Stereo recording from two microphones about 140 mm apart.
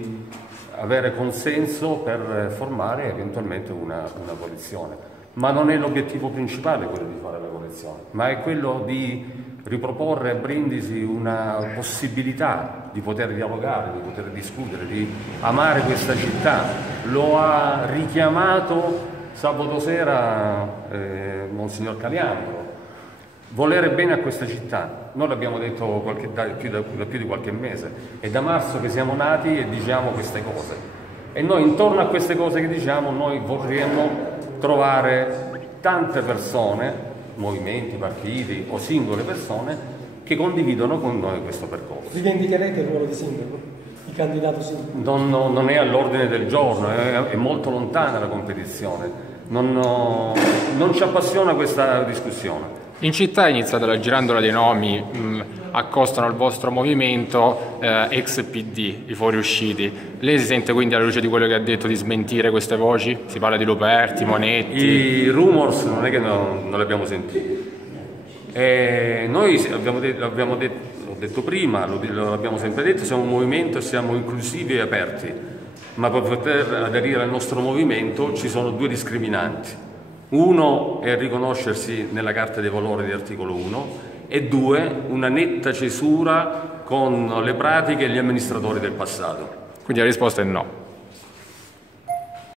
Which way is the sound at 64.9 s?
5° right (ahead or behind).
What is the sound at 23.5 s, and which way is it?
A man's voice, 15° right (ahead or behind).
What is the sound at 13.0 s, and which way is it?
Speech, 15° right (ahead or behind).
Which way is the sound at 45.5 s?
15° right (ahead or behind).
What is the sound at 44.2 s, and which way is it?
A man's voice, 45° right (ahead or behind).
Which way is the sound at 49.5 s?
20° right (ahead or behind).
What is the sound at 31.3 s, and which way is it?
A man's voice, 20° right (ahead or behind).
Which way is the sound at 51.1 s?
15° right (ahead or behind).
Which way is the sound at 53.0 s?
5° left (ahead or behind).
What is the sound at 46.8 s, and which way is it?
A man's voice, 10° right (ahead or behind).